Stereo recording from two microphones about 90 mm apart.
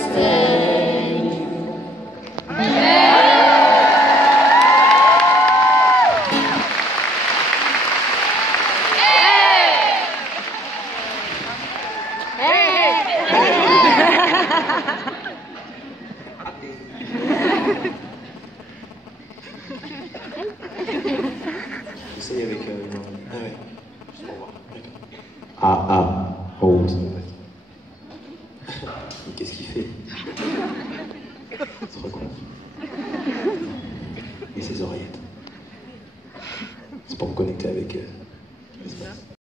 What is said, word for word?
Essaye avec euh, ah ouais, juste pour voir. Ah ah, hold. Qu'est-ce qu'il fait? Trop con. Et ses oreillettes. C'est pour me connecter avec eux.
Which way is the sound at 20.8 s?
10° left (ahead or behind).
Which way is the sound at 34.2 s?
35° left (ahead or behind).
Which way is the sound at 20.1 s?
20° left (ahead or behind).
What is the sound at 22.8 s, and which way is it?
A man's voice, 15° left (ahead or behind).